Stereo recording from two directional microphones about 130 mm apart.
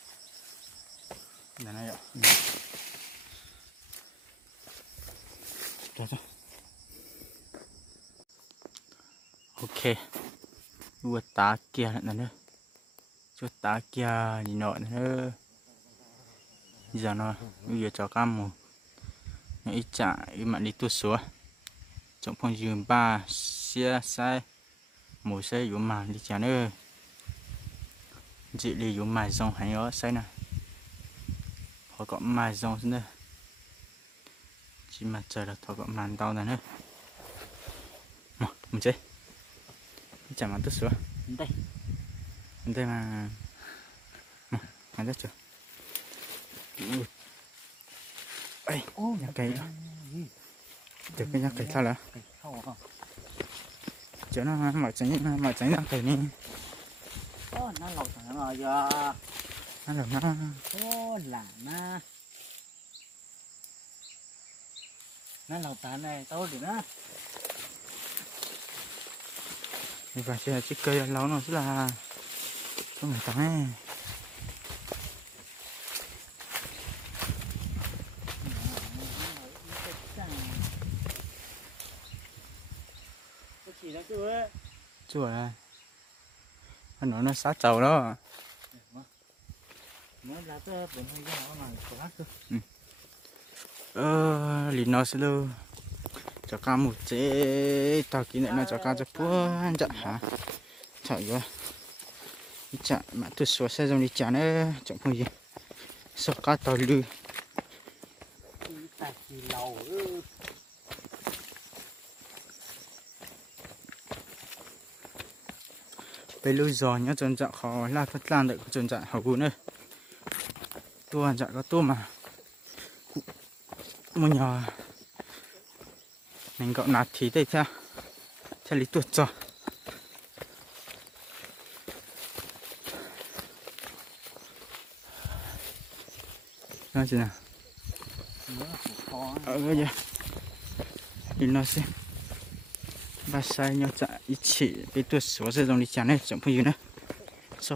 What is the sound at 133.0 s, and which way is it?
Run, 20° right (ahead or behind).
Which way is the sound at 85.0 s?
40° right (ahead or behind).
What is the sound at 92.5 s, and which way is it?
Speech, 10° right (ahead or behind).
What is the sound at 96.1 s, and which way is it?
Speech, centre (ahead or behind).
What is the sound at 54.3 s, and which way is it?
Speech, 20° right (ahead or behind).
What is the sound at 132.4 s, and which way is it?
Run, 10° right (ahead or behind).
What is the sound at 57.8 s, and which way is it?
Speech, 10° right (ahead or behind).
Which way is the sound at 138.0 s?
5° right (ahead or behind).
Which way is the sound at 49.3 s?
15° right (ahead or behind).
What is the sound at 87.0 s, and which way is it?
Speech, 30° right (ahead or behind).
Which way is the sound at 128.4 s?
5° right (ahead or behind).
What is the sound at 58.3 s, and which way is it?
Speech, 30° right (ahead or behind).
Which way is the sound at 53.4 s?
35° right (ahead or behind).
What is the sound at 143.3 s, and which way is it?
Speech, centre (ahead or behind).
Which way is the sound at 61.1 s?
70° right (ahead or behind).